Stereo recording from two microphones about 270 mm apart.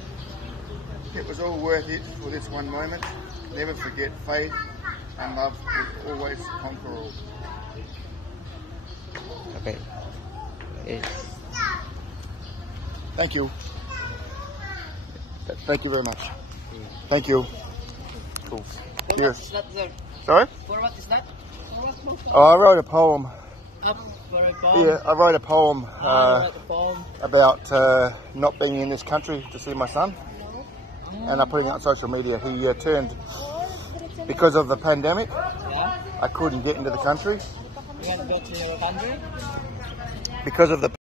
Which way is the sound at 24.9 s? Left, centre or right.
Centre.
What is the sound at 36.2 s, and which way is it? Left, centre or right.
Speech, centre.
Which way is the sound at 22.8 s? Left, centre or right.
Centre.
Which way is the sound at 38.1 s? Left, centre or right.
Right.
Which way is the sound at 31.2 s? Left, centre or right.
Centre.